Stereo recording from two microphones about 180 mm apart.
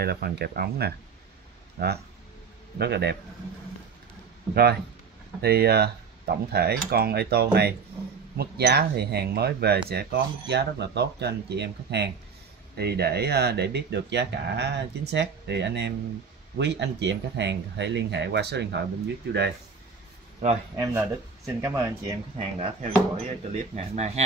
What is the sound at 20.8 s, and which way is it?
Speech, 20° right (ahead or behind).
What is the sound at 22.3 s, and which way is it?
Speech, 35° right (ahead or behind).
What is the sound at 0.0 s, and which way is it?
A man's voice, 60° right (ahead or behind).